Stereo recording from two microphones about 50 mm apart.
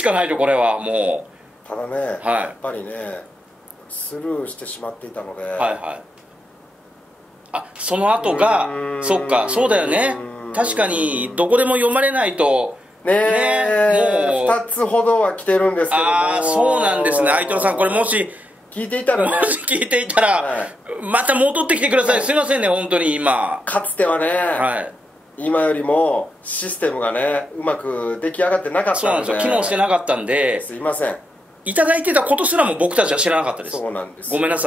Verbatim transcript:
しかないとこれはもう。ただね、はい、やっぱりねスルーしてしまっていたので、はいはい、あその後がそっかそうだよね。確かにどこでも読まれないとねえ、もうふたつほどは来てるんですけども。ああそうなんですね。アイトロさんこれもし聞いていたらね、もし聞いていたら、はい、また戻ってきてください、はい、すいませんね本当に。今かつてはね、はい、今よりもシステムがねうまく出来上がってなかったんで。そうなんですよ、機能してなかったんで、すいません。いただいてたことすらも僕たちは知らなかったです。そうなんです。ごめんなさい。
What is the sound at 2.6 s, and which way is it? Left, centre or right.
Speech, left.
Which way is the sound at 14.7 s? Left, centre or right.
Left.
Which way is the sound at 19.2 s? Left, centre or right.
Right.